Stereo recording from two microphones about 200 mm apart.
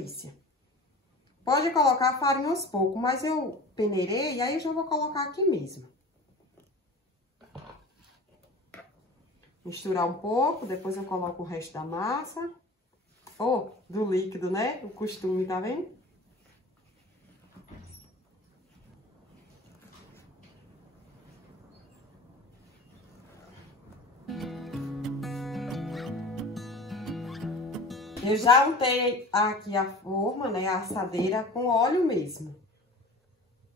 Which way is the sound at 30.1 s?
20° left (ahead or behind).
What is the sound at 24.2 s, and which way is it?
Music, centre (ahead or behind).